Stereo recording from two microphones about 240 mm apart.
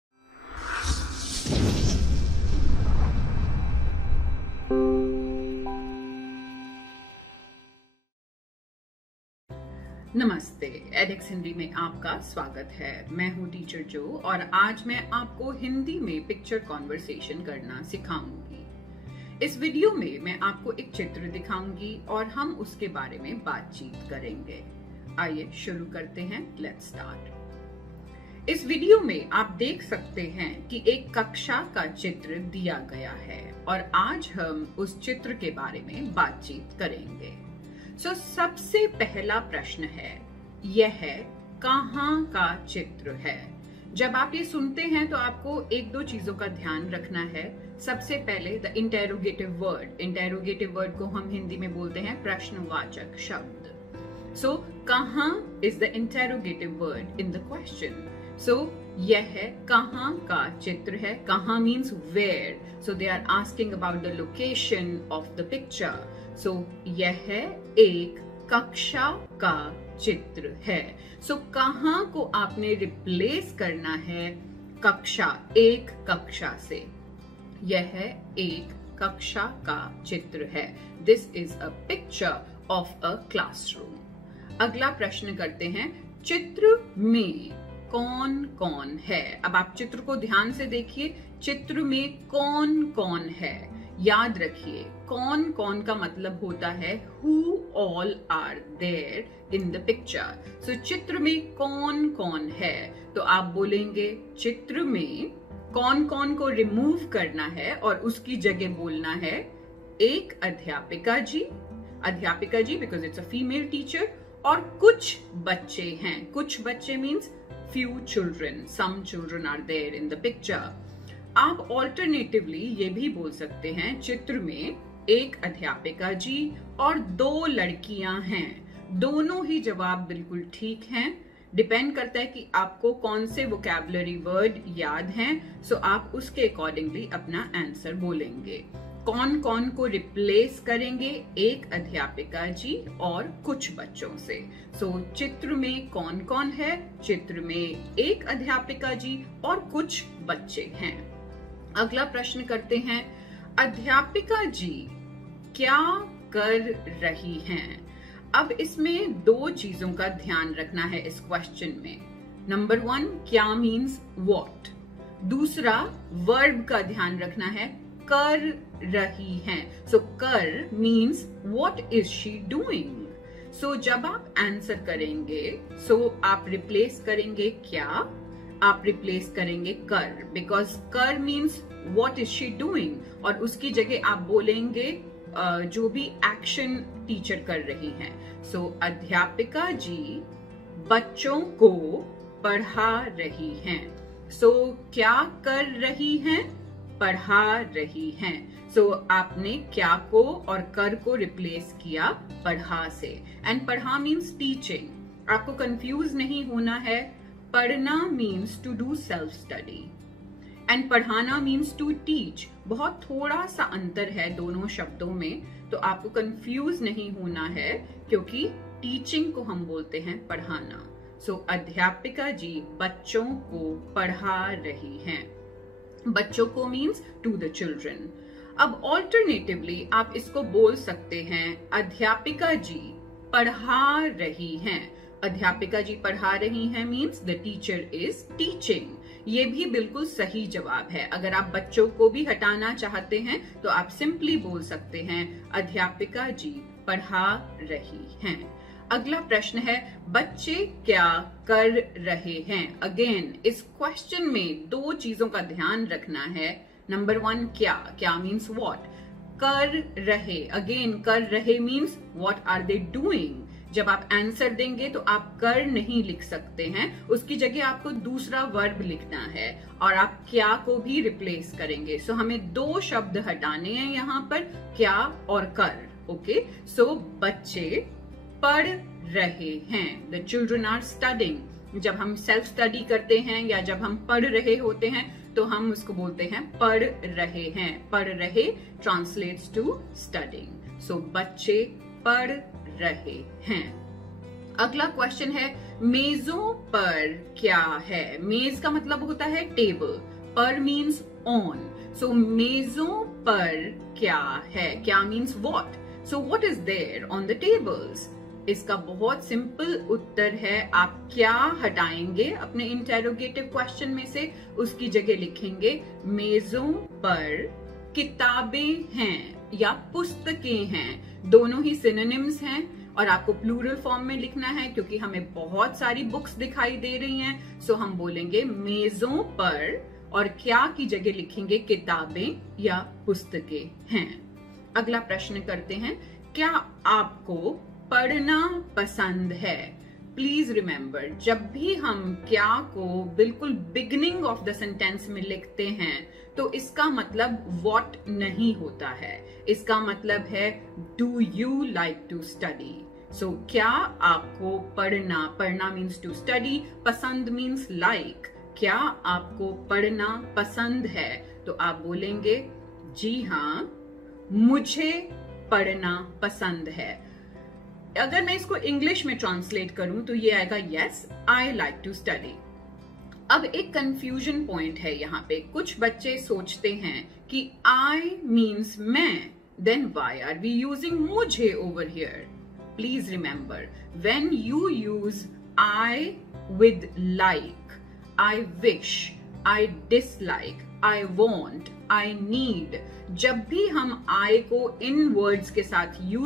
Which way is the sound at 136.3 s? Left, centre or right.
Centre.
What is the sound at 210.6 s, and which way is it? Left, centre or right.
Speech, centre.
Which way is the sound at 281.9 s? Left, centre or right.
Centre.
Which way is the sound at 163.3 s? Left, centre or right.
Centre.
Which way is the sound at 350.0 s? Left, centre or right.
Centre.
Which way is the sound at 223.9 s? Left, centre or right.
Centre.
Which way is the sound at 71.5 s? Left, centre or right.
Right.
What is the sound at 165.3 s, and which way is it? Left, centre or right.
A woman's voice, centre.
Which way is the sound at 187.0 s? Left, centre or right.
Centre.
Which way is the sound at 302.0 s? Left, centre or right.
Centre.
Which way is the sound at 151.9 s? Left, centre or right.
Centre.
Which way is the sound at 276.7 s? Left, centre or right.
Centre.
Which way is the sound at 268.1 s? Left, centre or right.
Right.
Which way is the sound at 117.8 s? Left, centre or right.
Centre.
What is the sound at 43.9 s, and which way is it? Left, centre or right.
A woman's voice, centre.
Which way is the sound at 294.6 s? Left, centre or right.
Centre.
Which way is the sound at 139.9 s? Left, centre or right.
Centre.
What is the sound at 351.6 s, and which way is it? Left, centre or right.
A woman's voice, centre.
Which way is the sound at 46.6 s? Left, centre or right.
Centre.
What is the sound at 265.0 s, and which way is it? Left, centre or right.
A woman's voice, centre.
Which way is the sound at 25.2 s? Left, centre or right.
Centre.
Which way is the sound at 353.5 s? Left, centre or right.
Centre.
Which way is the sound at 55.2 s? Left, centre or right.
Centre.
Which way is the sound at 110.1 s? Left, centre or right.
Centre.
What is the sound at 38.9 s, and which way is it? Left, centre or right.
A woman's voice, centre.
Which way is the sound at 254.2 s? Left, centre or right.
Centre.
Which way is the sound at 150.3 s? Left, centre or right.
Centre.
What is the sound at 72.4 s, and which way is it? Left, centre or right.
A woman's voice, centre.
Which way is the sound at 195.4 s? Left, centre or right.
Right.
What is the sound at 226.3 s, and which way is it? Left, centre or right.
Speech, centre.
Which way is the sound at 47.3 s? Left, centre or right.
Centre.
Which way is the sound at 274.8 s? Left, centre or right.
Centre.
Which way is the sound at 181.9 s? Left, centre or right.
Centre.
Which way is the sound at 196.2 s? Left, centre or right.
Centre.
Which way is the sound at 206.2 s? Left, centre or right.
Centre.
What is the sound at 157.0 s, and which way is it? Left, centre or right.
Speech, centre.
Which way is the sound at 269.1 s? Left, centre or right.
Centre.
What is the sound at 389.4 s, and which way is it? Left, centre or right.
Speech, centre.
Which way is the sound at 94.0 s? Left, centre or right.
Centre.